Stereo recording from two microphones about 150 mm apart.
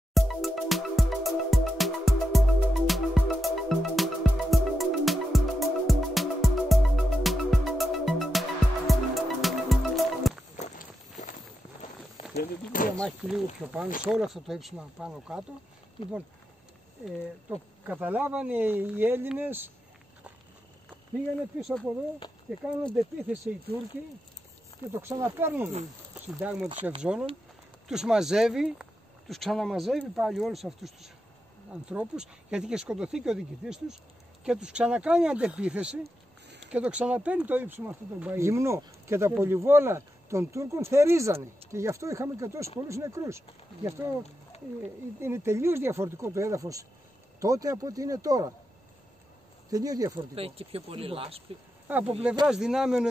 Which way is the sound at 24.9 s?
15° right (ahead or behind).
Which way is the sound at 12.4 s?
65° left (ahead or behind).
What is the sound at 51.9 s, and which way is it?
Speech, 10° right (ahead or behind).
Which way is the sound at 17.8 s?
10° right (ahead or behind).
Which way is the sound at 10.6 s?
55° left (ahead or behind).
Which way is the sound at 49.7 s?
25° right (ahead or behind).